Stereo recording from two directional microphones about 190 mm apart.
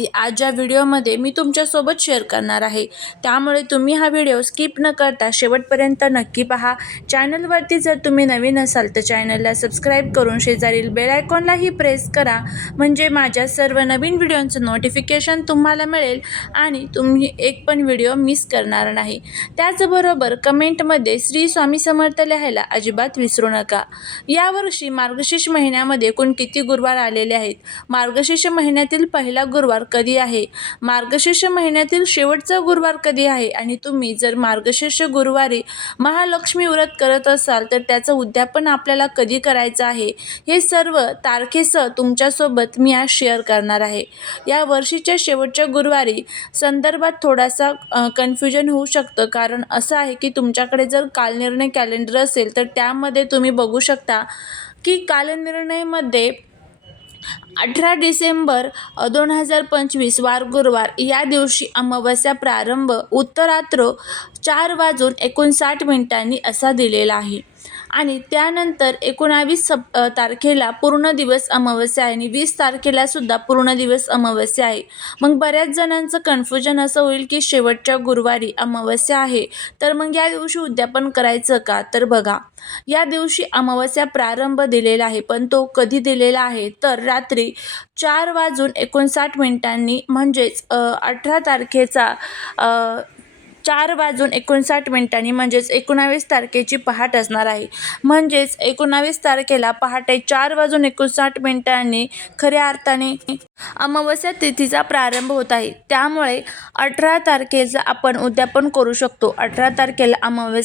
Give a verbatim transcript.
आज या व्हिडिओमध्ये मी तुमच्यासोबत शेअर करणार आहे, त्यामुळे तुम्ही हा व्हिडिओ स्किप न करता शेवटपर्यंत नक्की पहा। चॅनलवरती जर तुम्ही नवीन असाल तर चॅनलला सबस्क्राईब करून शेजारील बेल आयकॉनलाही प्रेस करा, म्हणजे माझ्या सर्व नवीन व्हिडिओंचं नोटिफिकेशन तुम्हाला मिळेल आणि तुम्ही एक पण व्हिडिओ मिस करणार नाही। त्याचबरोबर कमेंटमध्ये श्री स्वामी समर्थ लिहायला अजिबात विसरू नका। यावर्षी मार्गशीर्ष महिन्यामध्ये एकूण किती गुरुवार आलेले आहेत? मार्गशीर्ष महिन्यातील पहिला गुरुवार कधी आहे? मार्गशीर्ष महिन्यातील शेवटचा गुरुवार कधी आहे? आणि तुम्ही जर मार्गशीर्ष गुरुवारी महालक्ष्मी व्रत करत असाल तर त्याचं उद्यापन आपल्याला कधी करायचं आहे, हे सर्व तारखेसह तुमच्यासोबत मी आज शेअर करणार आहे। या वर्षीच्या शेवटच्या गुरुवारी संदर्भात थोडासा कन्फ्युजन होऊ शकतं, कारण असं आहे की तुमच्याकडे जर कालनिर्णय कॅलेंडर असेल तर त्यामध्ये तुम्ही बघू शकता की कालनिर्णयमध्ये अठरा डिसेंबर दोन हजार पंचवीस वार गुरुवार या दिवशी अमावस्या प्रारंभ उत्तरात्र चार वाजून एकोणसाठ मिनिटांनी असा दिलेला आहे आणि त्यानंतर एकोणावीस सप तारखेला पूर्ण दिवस अमावस्या आहे आणि वीस तारखेला सुद्धा पूर्ण दिवस अमावस्या आहे। मग बऱ्याच जणांचं कन्फ्युजन असं होईल की शेवटच्या गुरुवारी अमावस्या आहे तर मग या दिवशी उद्यापन करायचं का? तर बघा, या दिवशी अमावस्या प्रारंभ दिलेला आहे, पण तो कधी दिलेला आहे तर रात्री चार वाजून एकोणसाठ मिनिटांनी, म्हणजेच अठरा तारखेचा चार वाजून एकोणसाठ मिनिटांनी म्हणजेच एकोणावीस तारखेची पहाट असणार आहे। म्हणजेच एकोणावीस तारखेला पहाटे चार वाजून एकोणसाठ मिनिटांनी खऱ्या अर्थाने अमावस्या तिथीचा प्रारंभ होत आहे। त्यामुळे अठरा तारखेचा आपण उद्यापन करू शकतो। अठरा तारखेला अमावस्या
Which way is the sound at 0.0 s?
20° left (ahead or behind).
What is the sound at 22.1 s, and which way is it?
Speech, 25° left (ahead or behind).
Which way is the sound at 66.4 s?
25° left (ahead or behind).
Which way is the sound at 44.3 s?
25° left (ahead or behind).